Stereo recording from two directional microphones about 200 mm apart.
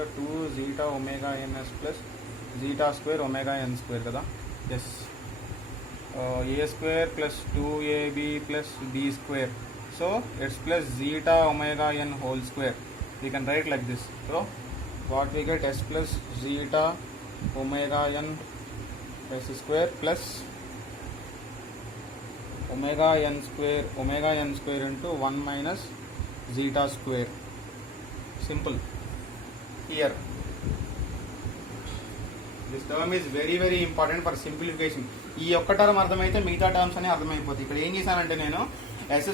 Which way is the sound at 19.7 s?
25° left (ahead or behind).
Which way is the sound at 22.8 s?
25° left (ahead or behind).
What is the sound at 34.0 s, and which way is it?
Speech, 20° left (ahead or behind).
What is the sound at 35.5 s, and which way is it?
Speech, 25° left (ahead or behind).